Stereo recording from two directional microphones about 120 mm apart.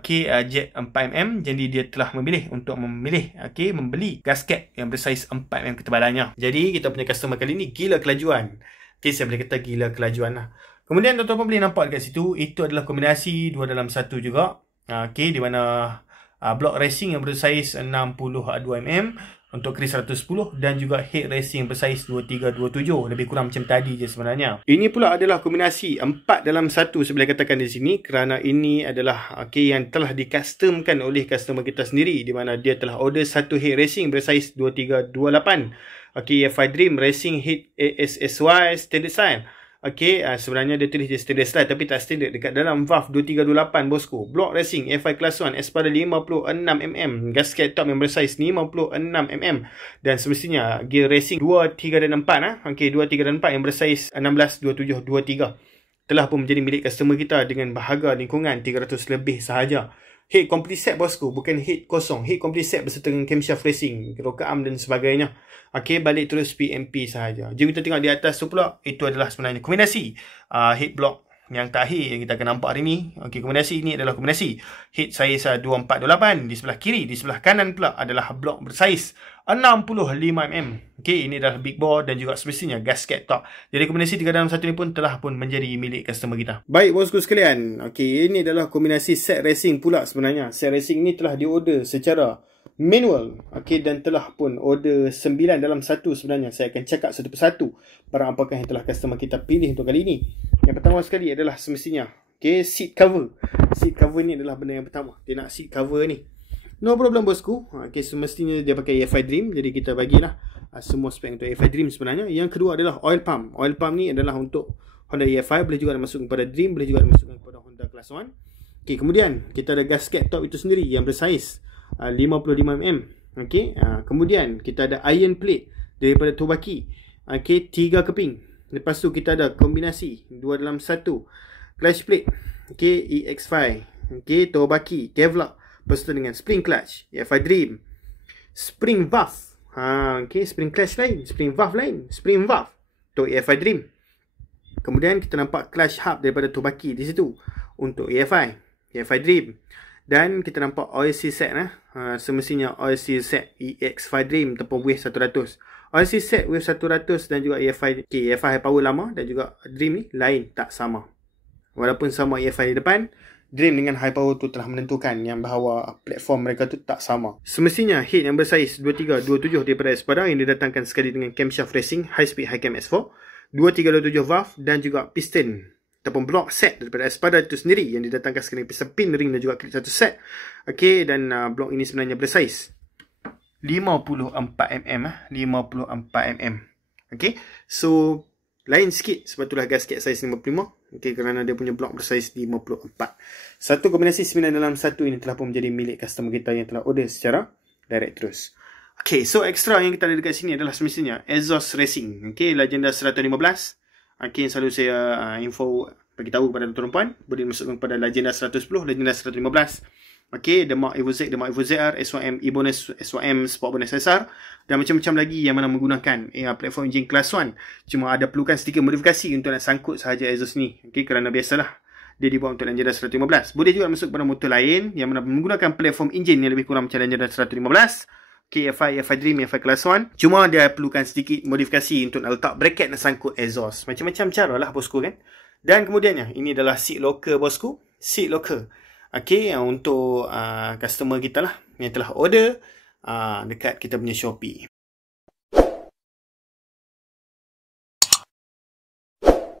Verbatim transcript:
okay, uh, jet empat milimeter. Jadi dia telah memilih untuk memilih okay, membeli gasket yang bersaiz empat milimeter ketebalannya. Jadi kita punya customer kali ni gila kelajuan. Okay, saya boleh kata gila kelajuan lah. Kemudian tuan-tuan boleh nampak dekat situ, itu adalah kombinasi dua dalam satu juga. Okay, di mana uh, block racing yang bersaiz enam puluh dua milimeter untuk Cris seratus sepuluh dan juga head racing bersaiz dua tiga dua tujuh, lebih kurang macam tadi je sebenarnya. Ini pula adalah kombinasi empat dalam satu saya boleh katakan di sini, kerana ini adalah okay, yang telah dicustomkan oleh customer kita sendiri, di mana dia telah order satu head racing bersaiz dua tiga dua lapan. Okay, F I Dream Racing Head A S S Y standard style. Okay, uh, sebenarnya dia tulis dia standard style tapi tak standard dekat dalam valve dua tiga dua lapan bosku. Block racing F I Class satu Aspire lima puluh enam milimeter, gasket top yang bersaiz lima puluh enam milimeter, dan semestinya gear racing dua, tiga dan empat ah. Okay, dua, tiga dan empat yang bersaiz enam belas, dua tujuh, dua tiga telah pun menjadi milik customer kita dengan bahagia lingkungan tiga ratus lebih sahaja. Head complete set bosku, bukan head kosong. Head complete set berserta dengan camshaft racing, rocker arm dan sebagainya. Okay, balik terus P M P sahaja. Jom kita tengok di atas tu pula. Itu adalah sebenarnya kombinasi uh, head block yang terakhir yang kita akan nampak hari ni. Okay, kombinasi ini adalah kombinasi head saiz dua empat dua lapan. Di sebelah kiri, di sebelah kanan pula adalah block bersaiz enam puluh lima milimeter. Okay, ini adalah big bore dan juga semestinya gasket top. Jadi kombinasi tiga dalam satu ni pun telah pun menjadi milik customer kita. Baik bosku sekalian. Okay, ini adalah kombinasi set racing pula sebenarnya. Set racing ni telah diorder secara manual, okay, dan telah pun order sembilan dalam satu sebenarnya. Saya akan cakap satu persatu barang apakah yang telah customer kita pilih untuk kali ini. Yang pertama sekali adalah semestinya okay, seat cover. Seat cover ni adalah benda yang pertama. Dia nak seat cover ni, no problem bosku. Okay, semestinya dia pakai F I Dream, jadi kita bagilah uh, semua spek untuk F I Dream sebenarnya. Yang kedua adalah oil pump. Oil pump ni adalah untuk Honda E F I, boleh juga dimasukkan kepada Dream, boleh juga dimasukkan kepada Honda Class satu. Okay, kemudian kita ada gasket top itu sendiri yang bersaiz Uh, lima puluh lima milimeter. Okay, uh, kemudian kita ada iron plate daripada Tobaki. Okay, tiga keping. Lepas tu kita ada kombinasi dua dalam satu clutch plate. Okay, E X lima. Okay, Tobaki Kevlar beserta dengan spring clutch F I Dream. Spring valve. Ha, okay, spring clutch lain, spring valve lain, spring valve untuk F I Dream. Kemudian kita nampak clutch hub daripada Tobaki di situ untuk E F I, F I Dream. Dan kita nampak oil seal set lah. Ha, semestinya oil seal set E X lima Dream ataupun wave satu ratus. Oil seal set wave satu ratus dan juga E F I, okay, E F I high power lama dan juga Dream ni lain, tak sama. Walaupun sama E F I di depan, Dream dengan high power tu telah menentukan yang bahawa platform mereka tu tak sama. Semestinya head yang bersaiz dua tiga dua tujuh daripada Espada yang didatangkan sekali dengan camshaft racing high speed high cam S empat, dua tiga dua tujuh valve dan juga piston ataupun block set daripada Espada itu sendiri yang didatangkan sekali piston pin ring dan juga clip satu set. Okey, dan uh, block ini sebenarnya bersaiz lima puluh empat milimeter, lima puluh empat milimeter. Okey, so lain sikit sebab itulah gasket saiz lima puluh lima. Okey, kerana dia punya block bersaiz lima puluh empat. Satu kombinasi sembilan dalam satu ini telah pun menjadi milik customer kita yang telah order secara direct terus. Okey, so extra yang kita ada dekat sini adalah semestinya exhaust racing. Okey, Legenda seratus lima belas. Okey, selalu saya uh, info bagi tahu kepada tuan-tuan puan, boleh masukkan pada Legenda seratus sepuluh, Legenda seratus lima belas. Okey, The Mark Evo Z, The Mark Evo Z R, S Y M E-Bonus, S Y M Sport Bonus S R dan macam-macam lagi yang mana menggunakan eh, platform engine Class satu. Cuma ada perlukan sedikit modifikasi untuk nak sangkut sahaja exhaust ni. Okey, kerana biasalah dia dibuat untuk Legenda seratus lima belas. Boleh juga masuk pada motor lain yang mana menggunakan platform engine yang lebih kurang macam Legenda seratus lima belas. Okay, F I, F I Dream, F I Class satu. Cuma dia perlukan sedikit modifikasi untuk nak letak bracket nak sangkut exhaust. Macam-macam cara lah bosku kan. Dan kemudiannya, ini adalah seat locker bosku. Seat locker. Okay, untuk uh, customer kita lah yang telah order uh, dekat kita punya Shopee.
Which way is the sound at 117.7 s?
50° left (ahead or behind).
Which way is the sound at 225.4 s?
35° left (ahead or behind).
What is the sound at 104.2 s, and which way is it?
Speech, 50° left (ahead or behind).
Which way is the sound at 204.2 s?
40° left (ahead or behind).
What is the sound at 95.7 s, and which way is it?
Speech, 75° left (ahead or behind).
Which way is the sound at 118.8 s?
45° left (ahead or behind).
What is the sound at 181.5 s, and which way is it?
Speech, 20° left (ahead or behind).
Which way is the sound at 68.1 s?
5° left (ahead or behind).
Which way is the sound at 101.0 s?
15° left (ahead or behind).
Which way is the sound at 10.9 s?
15° right (ahead or behind).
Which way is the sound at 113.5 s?
60° left (ahead or behind).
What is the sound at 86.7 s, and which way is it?
Speech, 20° left (ahead or behind).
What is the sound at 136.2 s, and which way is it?
Speech, 30° left (ahead or behind).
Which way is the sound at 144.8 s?
30° left (ahead or behind).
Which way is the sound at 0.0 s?
Centre (ahead or behind).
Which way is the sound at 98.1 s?
60° left (ahead or behind).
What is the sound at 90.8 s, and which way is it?
Speech, 20° left (ahead or behind).